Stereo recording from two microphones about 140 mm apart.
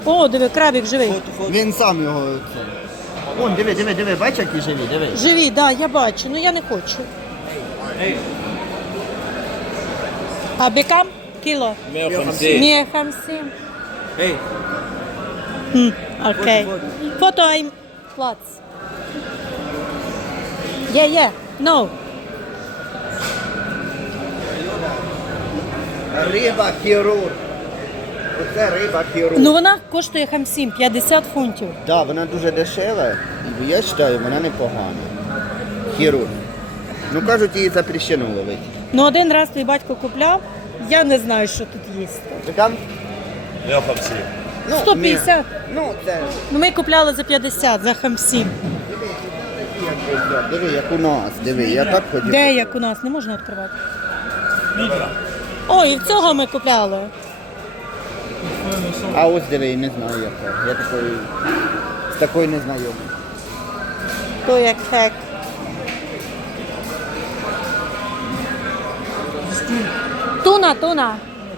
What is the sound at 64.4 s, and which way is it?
A woman's voice, 30° left (ahead or behind).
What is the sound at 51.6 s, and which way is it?
Speech, 65° left (ahead or behind).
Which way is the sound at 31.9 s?
55° left (ahead or behind).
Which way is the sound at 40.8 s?
65° left (ahead or behind).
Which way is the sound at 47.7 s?
45° left (ahead or behind).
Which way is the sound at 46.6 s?
25° left (ahead or behind).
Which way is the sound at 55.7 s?
40° left (ahead or behind).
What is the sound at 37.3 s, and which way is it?
A man's voice, 30° left (ahead or behind).